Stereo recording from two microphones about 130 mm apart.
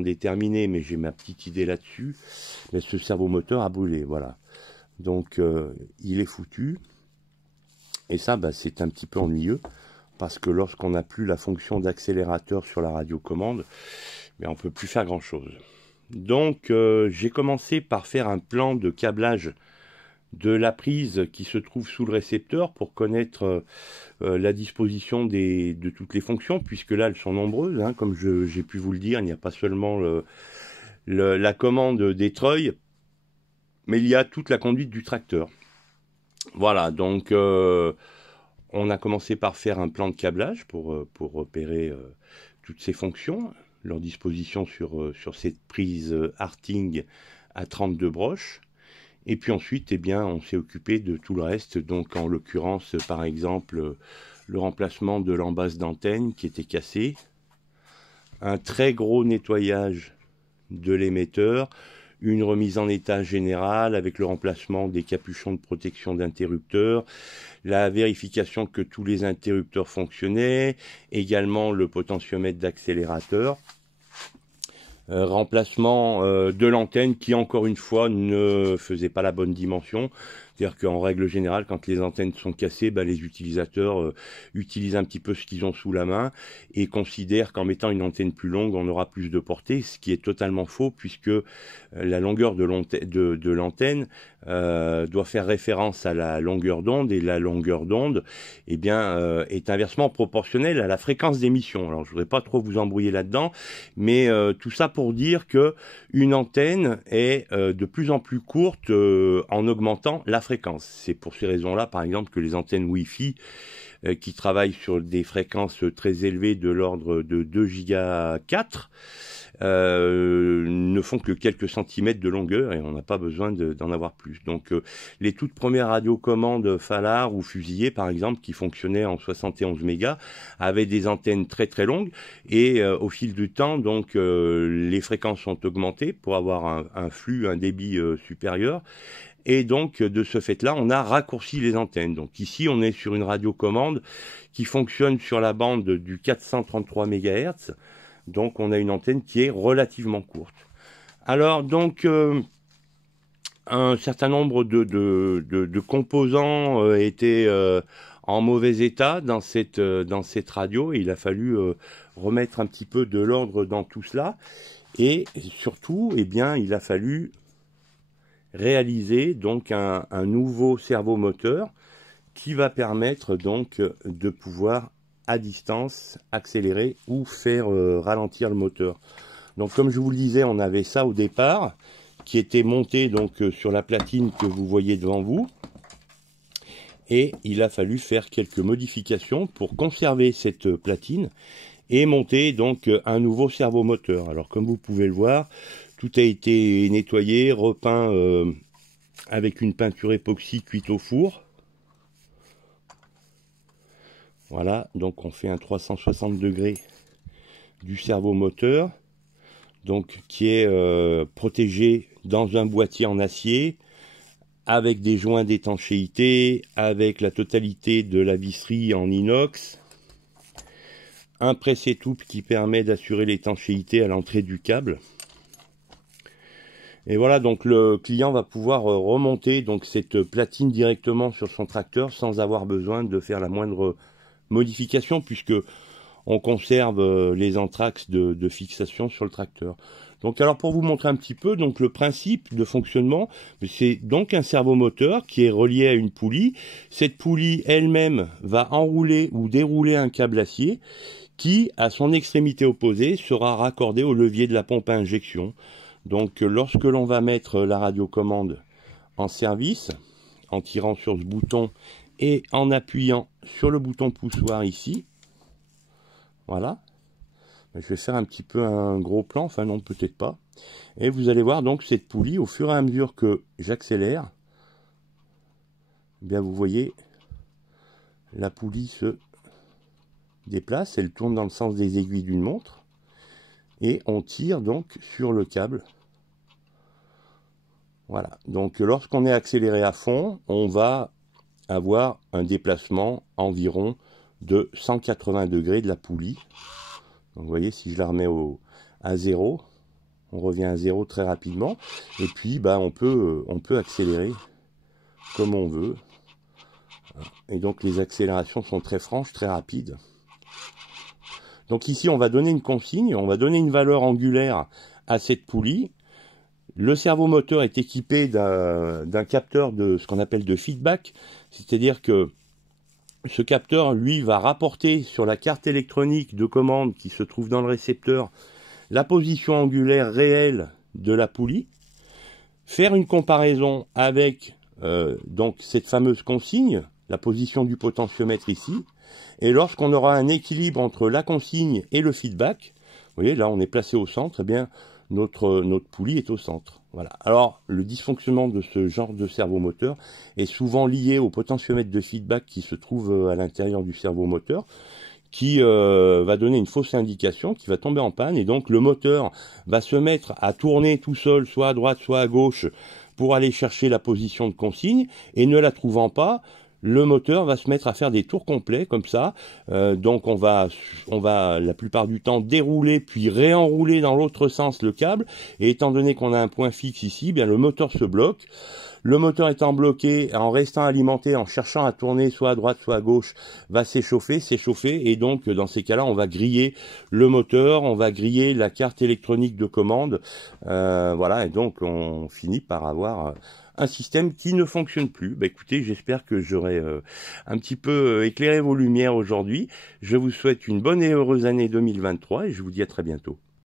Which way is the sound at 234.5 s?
40° right (ahead or behind).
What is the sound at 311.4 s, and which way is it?
Speech, 35° right (ahead or behind).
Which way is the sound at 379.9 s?
40° right (ahead or behind).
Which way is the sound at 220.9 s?
75° right (ahead or behind).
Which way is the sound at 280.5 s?
35° right (ahead or behind).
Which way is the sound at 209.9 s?
55° right (ahead or behind).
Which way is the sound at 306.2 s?
5° right (ahead or behind).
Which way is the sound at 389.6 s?
30° right (ahead or behind).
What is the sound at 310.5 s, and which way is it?
Sawing, 5° right (ahead or behind).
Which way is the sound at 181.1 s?
45° right (ahead or behind).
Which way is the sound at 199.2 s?
90° right.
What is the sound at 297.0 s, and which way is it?
Speech, 30° right (ahead or behind).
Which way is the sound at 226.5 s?
90° right.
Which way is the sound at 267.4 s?
35° right (ahead or behind).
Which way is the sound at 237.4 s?
60° right (ahead or behind).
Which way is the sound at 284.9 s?
30° right (ahead or behind).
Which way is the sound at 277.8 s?
30° right (ahead or behind).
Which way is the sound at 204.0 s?
85° right.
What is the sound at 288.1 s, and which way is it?
Speech, 35° right (ahead or behind).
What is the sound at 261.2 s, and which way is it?
Speech, 50° right (ahead or behind).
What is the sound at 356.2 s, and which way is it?
Speech, 45° right (ahead or behind).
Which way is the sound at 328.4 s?
35° right (ahead or behind).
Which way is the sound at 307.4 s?
35° right (ahead or behind).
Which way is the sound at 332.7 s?
50° right (ahead or behind).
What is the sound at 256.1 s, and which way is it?
Speech, 60° right (ahead or behind).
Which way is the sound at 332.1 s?
50° right (ahead or behind).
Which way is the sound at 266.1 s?
40° right (ahead or behind).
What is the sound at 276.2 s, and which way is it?
Speech, 35° right (ahead or behind).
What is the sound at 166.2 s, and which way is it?
Speech, 25° right (ahead or behind).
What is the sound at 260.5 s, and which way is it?
Speech, 50° right (ahead or behind).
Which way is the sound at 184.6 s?
60° right (ahead or behind).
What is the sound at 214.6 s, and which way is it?
Speech, 45° right (ahead or behind).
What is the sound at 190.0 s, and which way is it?
Speech, 45° right (ahead or behind).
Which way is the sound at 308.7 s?
35° right (ahead or behind).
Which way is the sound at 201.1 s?
90° right.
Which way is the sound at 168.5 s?
15° right (ahead or behind).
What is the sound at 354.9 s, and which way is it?
Speech, 50° right (ahead or behind).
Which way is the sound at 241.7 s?
65° right (ahead or behind).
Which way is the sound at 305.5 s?
35° right (ahead or behind).